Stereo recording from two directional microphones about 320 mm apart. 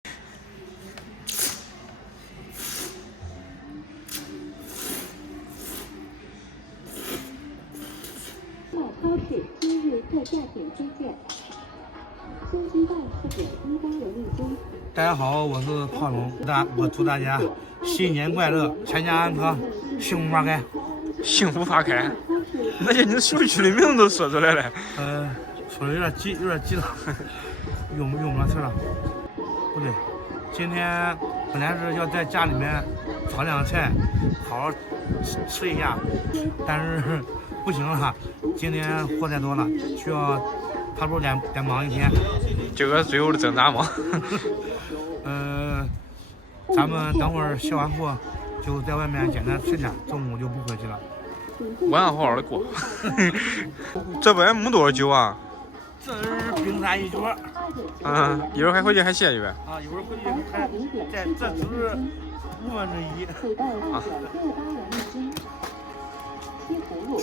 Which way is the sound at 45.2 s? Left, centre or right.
Centre.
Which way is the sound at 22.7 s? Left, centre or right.
Centre.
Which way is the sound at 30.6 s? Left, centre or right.
Centre.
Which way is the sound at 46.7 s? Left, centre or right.
Centre.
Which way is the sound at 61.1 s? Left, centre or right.
Centre.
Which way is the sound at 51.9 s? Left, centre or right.
Centre.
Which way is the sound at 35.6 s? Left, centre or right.
Centre.